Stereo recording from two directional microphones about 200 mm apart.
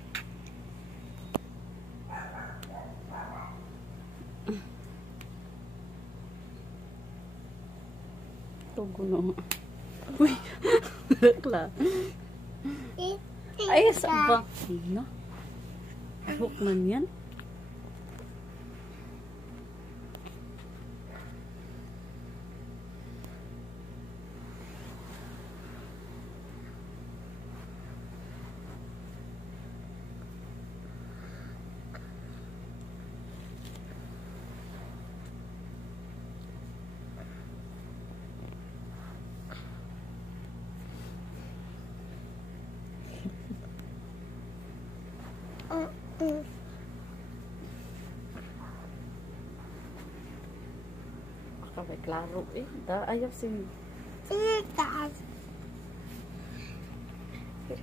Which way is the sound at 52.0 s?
15° left (ahead or behind).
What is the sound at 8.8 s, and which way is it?
Speech, 5° right (ahead or behind).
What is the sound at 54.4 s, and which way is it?
A child's voice, 10° left (ahead or behind).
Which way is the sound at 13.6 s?
Centre (ahead or behind).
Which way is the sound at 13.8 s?
20° left (ahead or behind).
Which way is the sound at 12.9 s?
20° right (ahead or behind).